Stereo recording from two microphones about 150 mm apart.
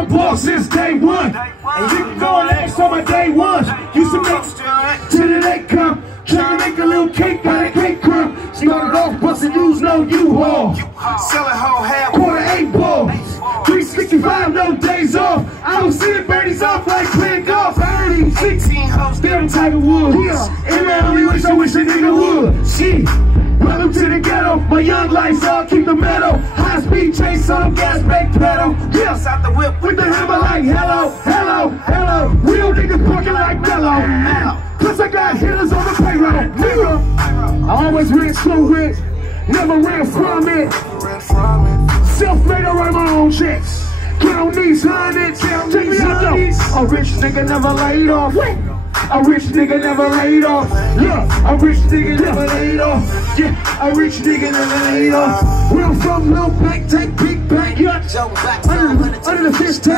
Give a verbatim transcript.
Ball since day one. And you can go and ask on my day ones. Used to make till the day come. Trying to make a little cake out of cake crumb. Started off busting used no U-Haul. Selling whole half quarter eight ball. three sixty-five, no days off. I was seeing birdies off like playing golf. thirty, sixteen hoes, damn Tiger Woods. Yeah. And I only wish I wish a nigga would. Shit. Welcome to the ghetto. My young lights all keep the metal. High speed chase on gas brake pedal. Wheels out the whip with the hammer like hello, hello, hello. Real niggas parking like mellow. Plus I got hitters on the payroll. Nigga, I always ran through it, never ran from it. Self-made, I write my own checks. Count these hundreds, check me out though. A rich nigga never laid off. A rich nigga never laid off. Yeah, a rich nigga never laid off. Yeah, a rich nigga never laid off. We're from Lil Bank, take big bank. Yeah, under, under the fish tank.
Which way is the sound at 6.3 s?
25° left (ahead or behind).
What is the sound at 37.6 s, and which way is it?
Speech, 20° left (ahead or behind).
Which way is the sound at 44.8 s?
30° left (ahead or behind).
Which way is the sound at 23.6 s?
25° left (ahead or behind).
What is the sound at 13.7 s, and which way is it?
Speech, 25° left (ahead or behind).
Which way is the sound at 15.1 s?
25° left (ahead or behind).